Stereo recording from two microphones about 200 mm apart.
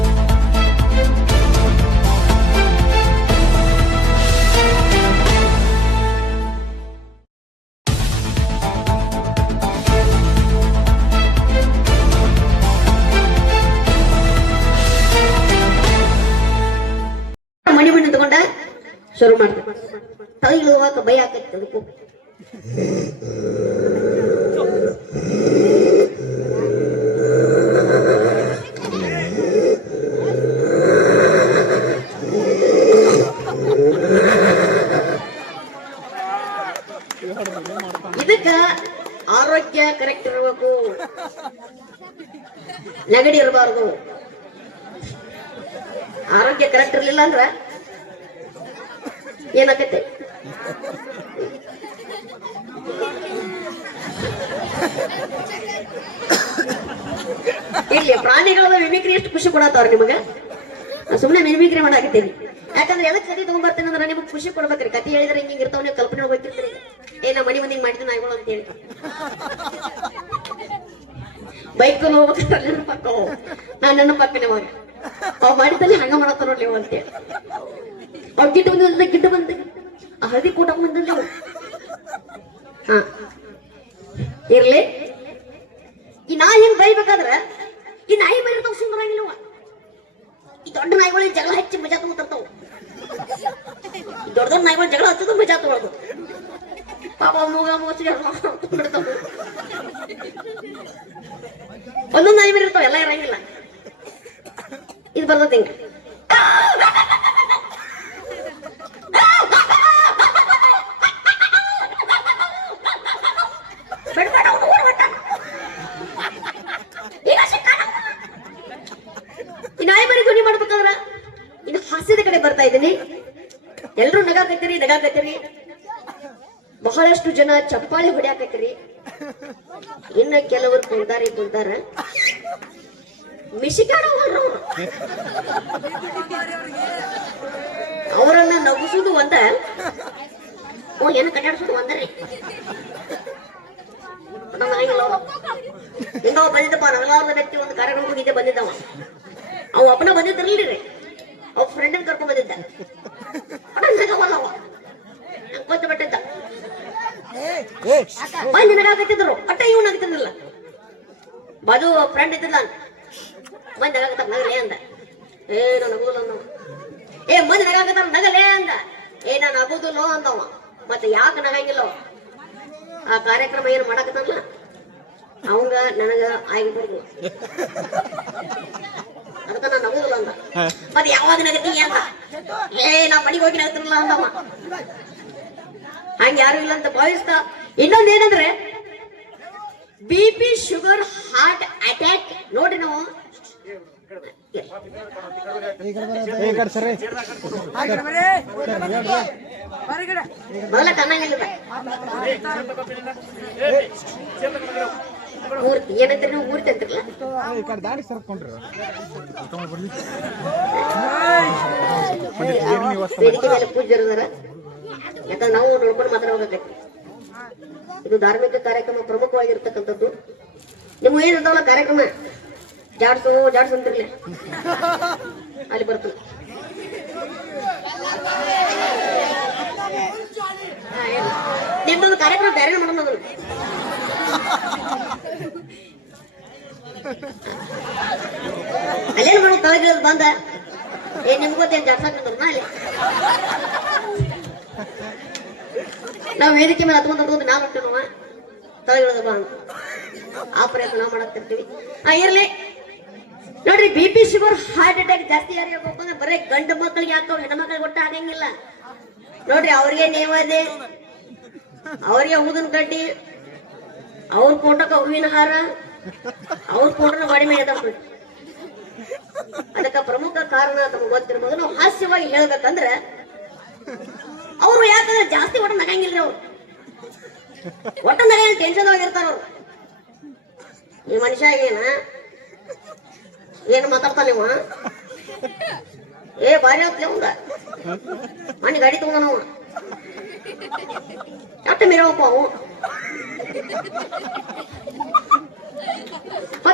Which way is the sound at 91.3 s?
60° left (ahead or behind).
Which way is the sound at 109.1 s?
60° left (ahead or behind).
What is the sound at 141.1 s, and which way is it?
A woman's voice, 60° left (ahead or behind).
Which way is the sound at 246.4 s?
60° left (ahead or behind).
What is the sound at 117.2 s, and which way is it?
Chuckle, 60° left (ahead or behind).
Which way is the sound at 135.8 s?
15° left (ahead or behind).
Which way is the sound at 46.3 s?
60° left (ahead or behind).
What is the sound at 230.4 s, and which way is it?
Chatter, 20° left (ahead or behind).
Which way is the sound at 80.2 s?
60° left (ahead or behind).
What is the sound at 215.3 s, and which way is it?
A woman's voice, 60° left (ahead or behind).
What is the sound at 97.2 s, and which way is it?
A man's voice, 60° left (ahead or behind).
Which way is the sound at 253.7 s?
60° left (ahead or behind).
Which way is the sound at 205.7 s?
60° left (ahead or behind).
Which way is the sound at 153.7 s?
60° left (ahead or behind).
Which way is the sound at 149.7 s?
60° left (ahead or behind).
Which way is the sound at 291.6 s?
60° left (ahead or behind).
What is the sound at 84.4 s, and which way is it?
Speech, 60° left (ahead or behind).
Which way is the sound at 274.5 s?
60° left (ahead or behind).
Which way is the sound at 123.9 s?
60° left (ahead or behind).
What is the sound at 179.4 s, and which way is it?
A man's voice, 60° left (ahead or behind).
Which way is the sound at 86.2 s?
60° left (ahead or behind).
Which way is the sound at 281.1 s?
60° left (ahead or behind).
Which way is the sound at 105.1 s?
60° left (ahead or behind).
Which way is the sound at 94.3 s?
60° left (ahead or behind).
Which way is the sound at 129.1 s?
5° right (ahead or behind).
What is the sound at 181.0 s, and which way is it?
A man's voice, 60° left (ahead or behind).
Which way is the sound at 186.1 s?
60° left (ahead or behind).